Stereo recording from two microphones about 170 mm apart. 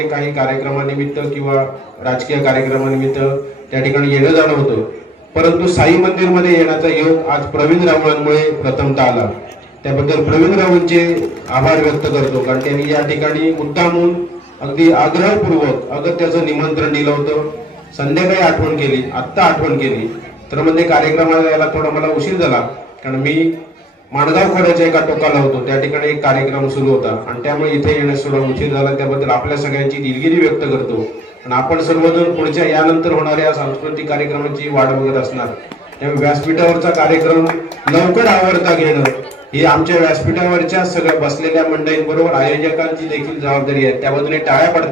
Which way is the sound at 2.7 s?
35° left (ahead or behind).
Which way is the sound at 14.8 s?
60° left (ahead or behind).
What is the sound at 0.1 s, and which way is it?
A man's voice, 55° left (ahead or behind).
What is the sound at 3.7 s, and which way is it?
A man's voice, 55° left (ahead or behind).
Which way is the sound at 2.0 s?
60° left (ahead or behind).